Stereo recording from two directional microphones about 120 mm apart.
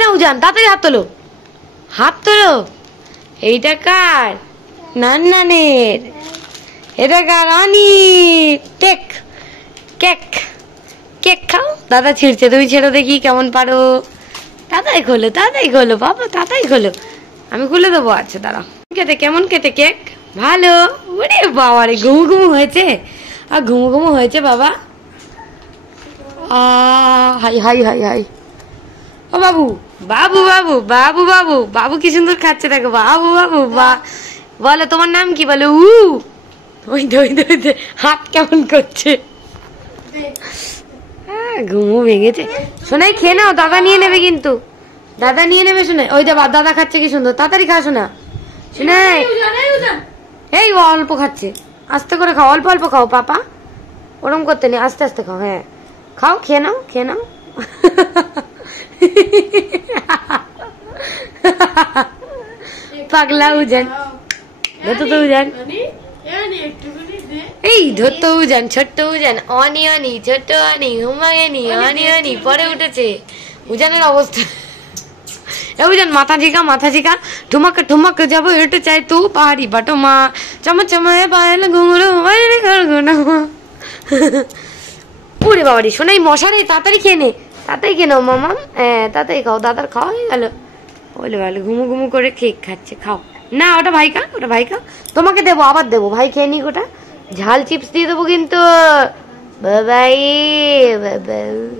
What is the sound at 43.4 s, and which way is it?
A woman's voice, 5° right (ahead or behind).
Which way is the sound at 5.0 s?
30° right (ahead or behind).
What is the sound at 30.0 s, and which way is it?
A woman's voice, 5° right (ahead or behind).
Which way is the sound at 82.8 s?
Centre (ahead or behind).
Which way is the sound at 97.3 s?
5° right (ahead or behind).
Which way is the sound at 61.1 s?
25° right (ahead or behind).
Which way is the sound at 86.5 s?
40° right (ahead or behind).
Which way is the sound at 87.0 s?
15° right (ahead or behind).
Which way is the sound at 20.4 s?
10° right (ahead or behind).